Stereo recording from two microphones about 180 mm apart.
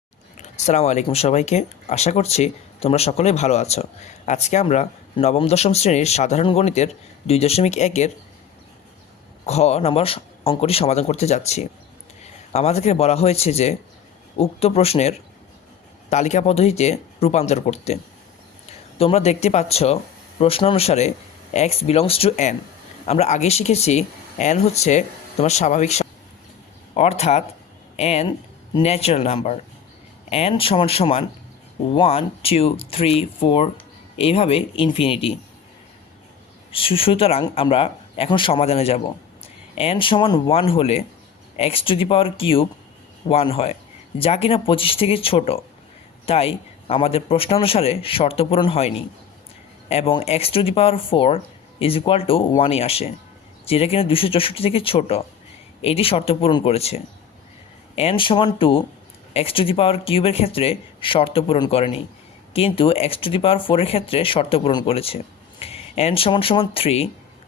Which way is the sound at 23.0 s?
40° left (ahead or behind).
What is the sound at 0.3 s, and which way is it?
Speech, 40° left (ahead or behind).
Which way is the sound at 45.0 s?
30° left (ahead or behind).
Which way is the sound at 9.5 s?
35° left (ahead or behind).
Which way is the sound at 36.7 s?
30° left (ahead or behind).